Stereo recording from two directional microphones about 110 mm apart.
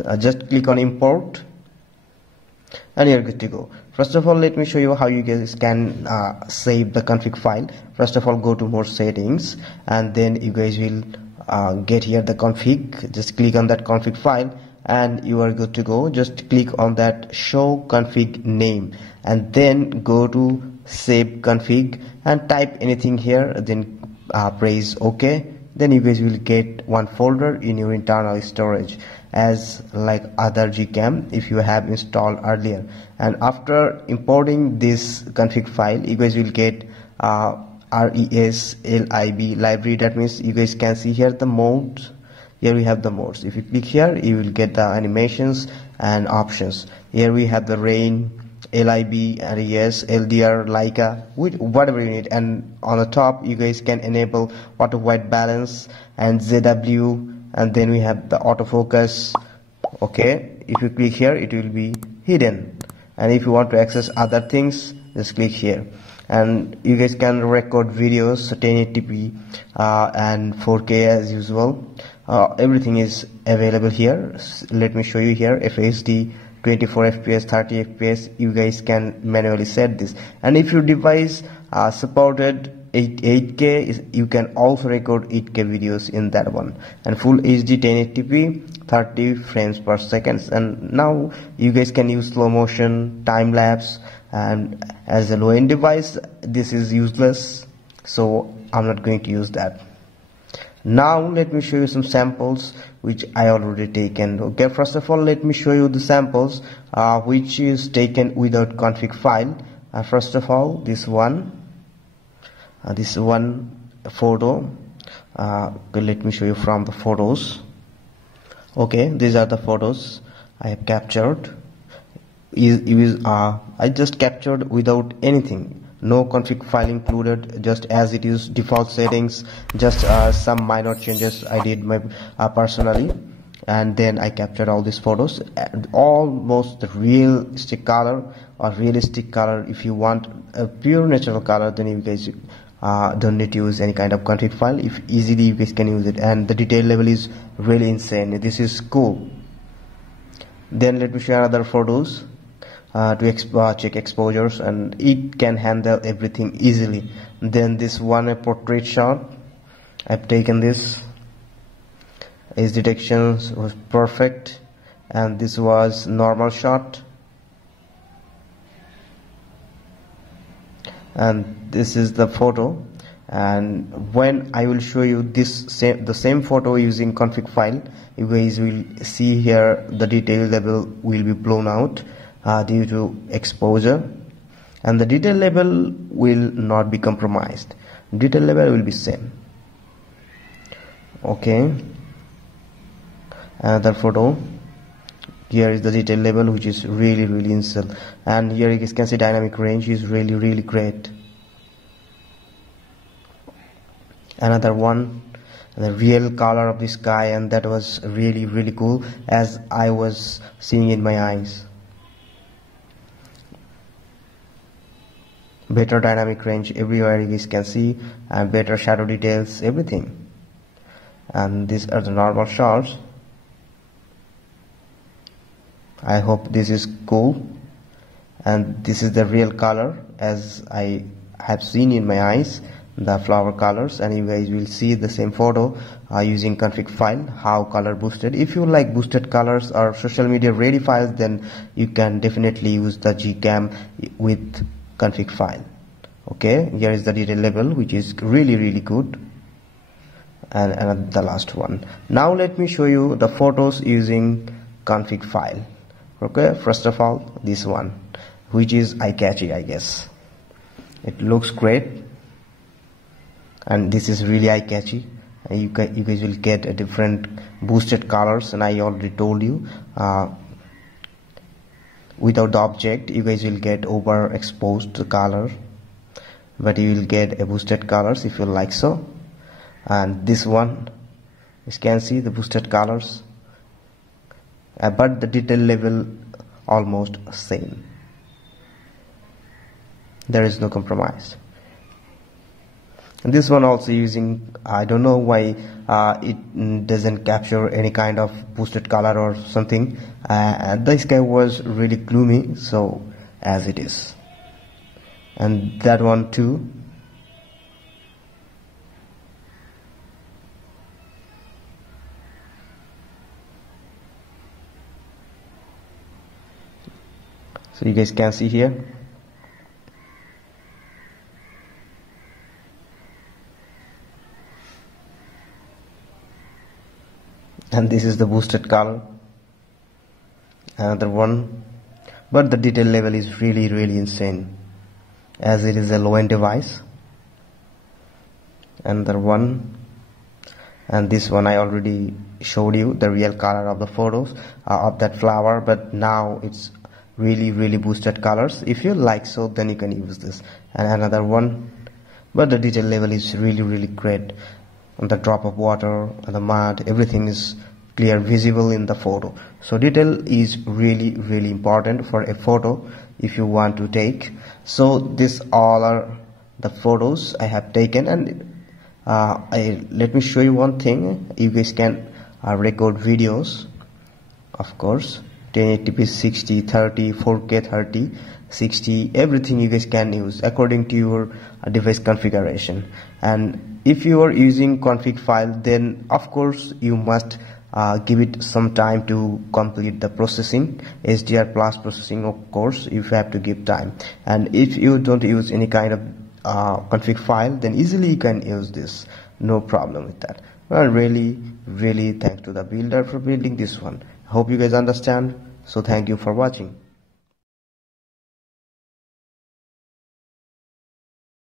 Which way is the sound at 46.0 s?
30° left (ahead or behind).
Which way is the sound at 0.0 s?
35° left (ahead or behind).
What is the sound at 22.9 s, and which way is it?
A man's voice, 35° left (ahead or behind).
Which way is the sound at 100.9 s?
25° left (ahead or behind).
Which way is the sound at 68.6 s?
30° left (ahead or behind).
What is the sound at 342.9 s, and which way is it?
Speech, 30° left (ahead or behind).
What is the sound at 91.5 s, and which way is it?
Speech, 25° left (ahead or behind).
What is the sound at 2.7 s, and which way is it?
Speech, 35° left (ahead or behind).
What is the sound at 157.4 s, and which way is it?
Speech, 15° left (ahead or behind).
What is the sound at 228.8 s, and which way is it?
A man's voice, 30° left (ahead or behind).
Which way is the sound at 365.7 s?
30° left (ahead or behind).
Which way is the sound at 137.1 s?
35° left (ahead or behind).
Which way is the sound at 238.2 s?
30° left (ahead or behind).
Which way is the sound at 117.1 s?
15° left (ahead or behind).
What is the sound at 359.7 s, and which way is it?
A man's voice, 15° left (ahead or behind).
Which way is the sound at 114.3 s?
40° left (ahead or behind).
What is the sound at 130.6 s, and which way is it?
Speech, 40° left (ahead or behind).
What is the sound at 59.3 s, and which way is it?
Plop, centre (ahead or behind).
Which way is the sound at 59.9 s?
25° left (ahead or behind).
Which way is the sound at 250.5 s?
30° left (ahead or behind).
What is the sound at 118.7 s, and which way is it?
Speech, 45° left (ahead or behind).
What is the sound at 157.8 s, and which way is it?
Speech, 30° left (ahead or behind).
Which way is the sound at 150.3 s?
30° left (ahead or behind).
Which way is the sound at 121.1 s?
30° left (ahead or behind).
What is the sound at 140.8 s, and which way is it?
Speech, 45° left (ahead or behind).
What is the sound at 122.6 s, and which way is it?
Speech, 30° left (ahead or behind).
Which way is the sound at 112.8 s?
40° left (ahead or behind).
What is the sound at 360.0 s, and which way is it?
Speech, 25° left (ahead or behind).